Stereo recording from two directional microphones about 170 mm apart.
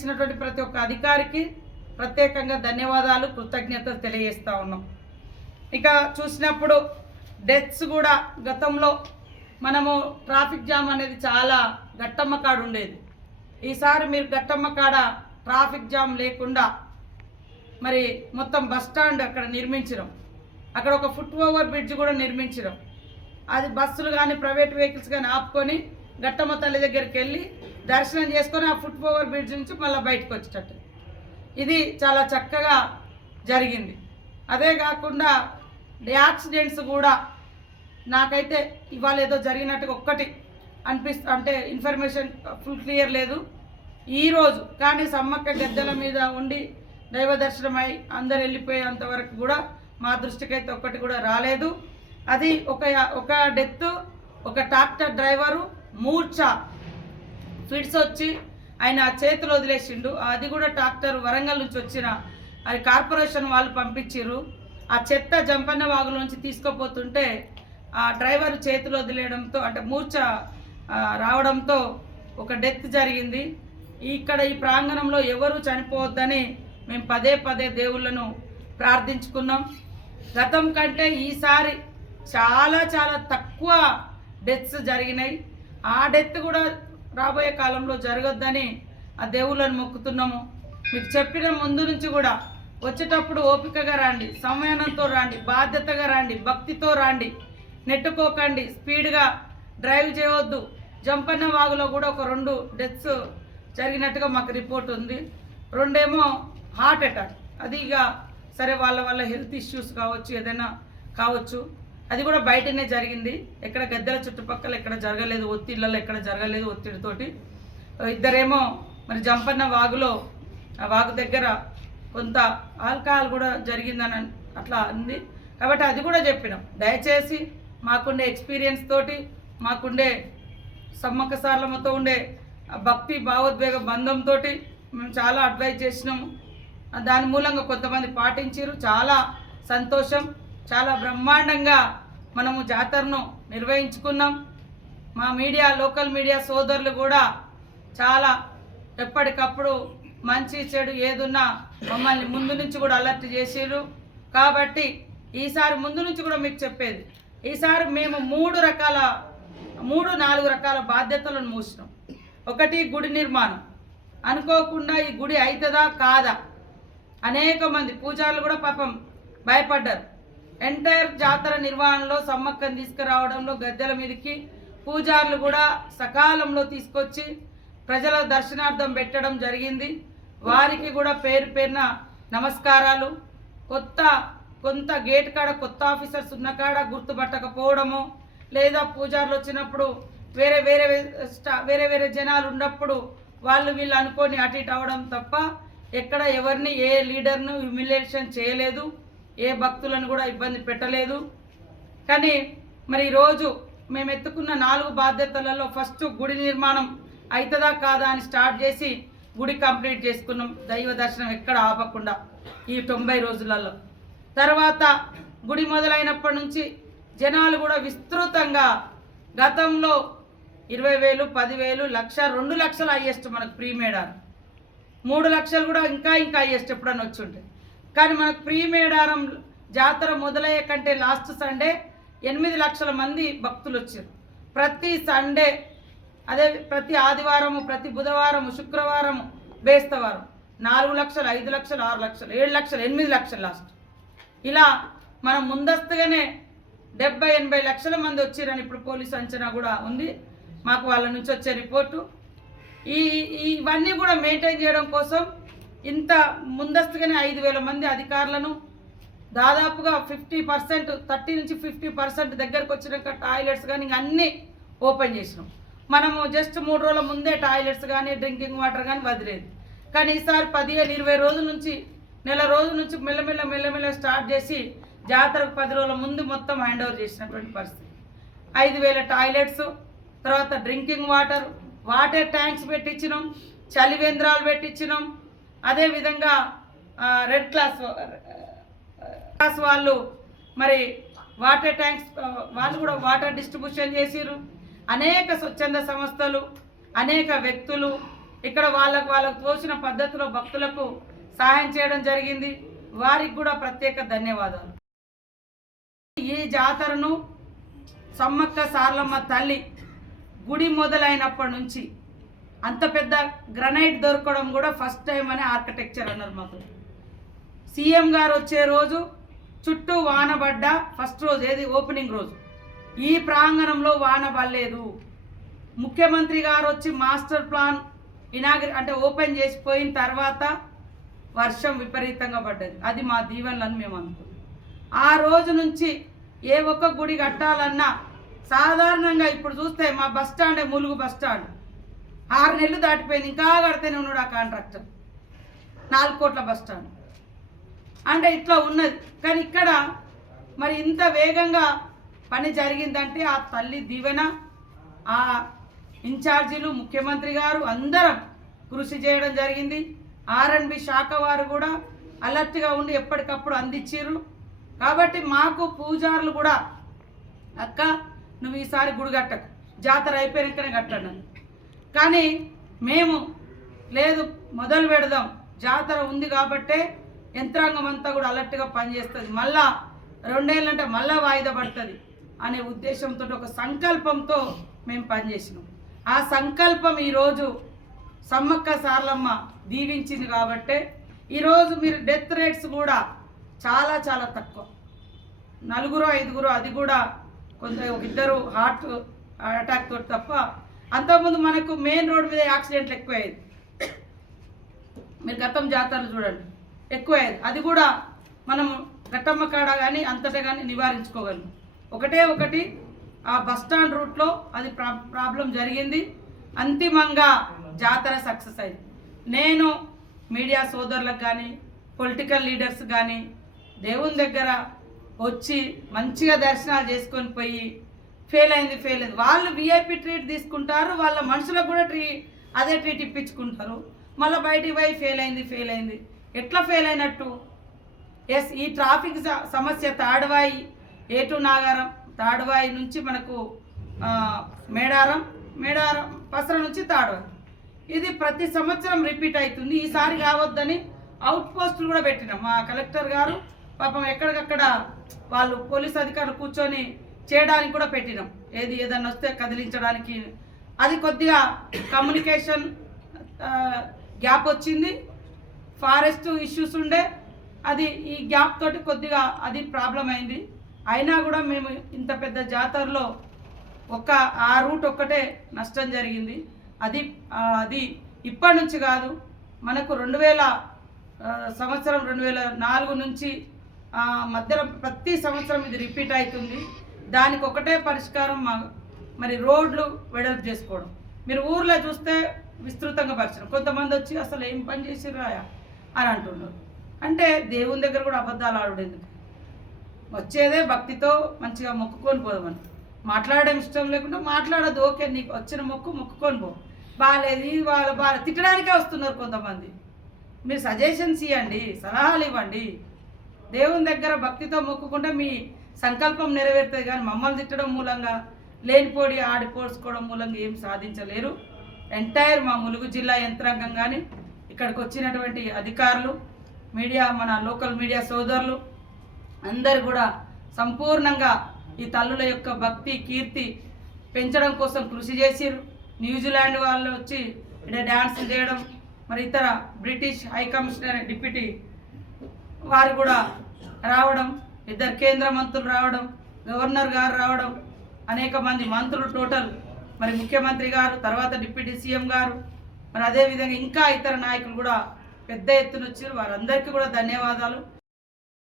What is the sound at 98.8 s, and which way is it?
A woman's voice, 20° right (ahead or behind).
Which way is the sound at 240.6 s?
20° right (ahead or behind).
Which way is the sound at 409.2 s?
20° right (ahead or behind).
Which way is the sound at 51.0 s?
20° right (ahead or behind).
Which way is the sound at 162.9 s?
20° right (ahead or behind).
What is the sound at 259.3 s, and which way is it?
A woman's voice, 20° right (ahead or behind).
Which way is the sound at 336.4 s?
20° right (ahead or behind).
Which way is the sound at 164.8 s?
20° right (ahead or behind).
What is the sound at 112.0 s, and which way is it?
A woman's voice, 20° right (ahead or behind).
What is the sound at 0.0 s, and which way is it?
Speech, 20° right (ahead or behind).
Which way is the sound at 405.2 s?
20° right (ahead or behind).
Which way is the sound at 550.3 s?
20° right (ahead or behind).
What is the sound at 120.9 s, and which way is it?
Speech, 20° right (ahead or behind).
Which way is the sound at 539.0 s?
20° right (ahead or behind).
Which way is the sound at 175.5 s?
20° right (ahead or behind).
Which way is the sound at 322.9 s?
20° right (ahead or behind).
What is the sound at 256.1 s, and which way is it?
A woman's voice, 20° right (ahead or behind).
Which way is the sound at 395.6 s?
20° right (ahead or behind).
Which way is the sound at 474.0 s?
20° right (ahead or behind).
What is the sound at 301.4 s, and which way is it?
Speech, 20° right (ahead or behind).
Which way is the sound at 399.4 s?
20° right (ahead or behind).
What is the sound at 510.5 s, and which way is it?
A woman's voice, 20° right (ahead or behind).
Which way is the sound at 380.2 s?
20° right (ahead or behind).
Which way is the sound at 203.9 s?
15° right (ahead or behind).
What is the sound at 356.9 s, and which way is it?
A woman's voice, 20° right (ahead or behind).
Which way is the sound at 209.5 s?
20° right (ahead or behind).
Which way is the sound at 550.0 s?
Centre (ahead or behind).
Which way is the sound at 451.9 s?
15° right (ahead or behind).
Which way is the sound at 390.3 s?
20° right (ahead or behind).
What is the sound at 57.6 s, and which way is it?
A man's voice, 20° right (ahead or behind).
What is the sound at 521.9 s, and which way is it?
A man's voice, 20° right (ahead or behind).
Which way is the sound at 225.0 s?
20° right (ahead or behind).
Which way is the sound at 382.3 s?
20° right (ahead or behind).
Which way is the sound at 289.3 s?
15° right (ahead or behind).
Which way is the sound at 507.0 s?
20° right (ahead or behind).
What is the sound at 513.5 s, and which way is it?
A man's voice, 20° right (ahead or behind).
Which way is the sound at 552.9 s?
20° right (ahead or behind).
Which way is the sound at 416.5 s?
20° right (ahead or behind).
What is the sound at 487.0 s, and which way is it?
A woman's voice, 20° right (ahead or behind).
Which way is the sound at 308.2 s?
15° right (ahead or behind).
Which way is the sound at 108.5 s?
15° right (ahead or behind).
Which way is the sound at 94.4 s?
20° right (ahead or behind).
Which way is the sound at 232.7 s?
15° right (ahead or behind).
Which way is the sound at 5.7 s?
20° right (ahead or behind).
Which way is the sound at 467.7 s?
15° right (ahead or behind).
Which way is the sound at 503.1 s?
20° right (ahead or behind).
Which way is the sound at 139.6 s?
20° right (ahead or behind).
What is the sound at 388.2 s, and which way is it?
A man's voice, 20° right (ahead or behind).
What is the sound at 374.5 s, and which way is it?
A man's voice, 20° right (ahead or behind).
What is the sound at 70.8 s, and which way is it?
A woman's voice, 20° right (ahead or behind).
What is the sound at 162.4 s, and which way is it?
A man's voice, 20° right (ahead or behind).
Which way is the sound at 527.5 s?
20° right (ahead or behind).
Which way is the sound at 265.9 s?
20° right (ahead or behind).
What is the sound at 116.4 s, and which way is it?
Speech, 20° right (ahead or behind).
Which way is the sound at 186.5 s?
20° right (ahead or behind).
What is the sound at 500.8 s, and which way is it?
A woman's voice, 20° right (ahead or behind).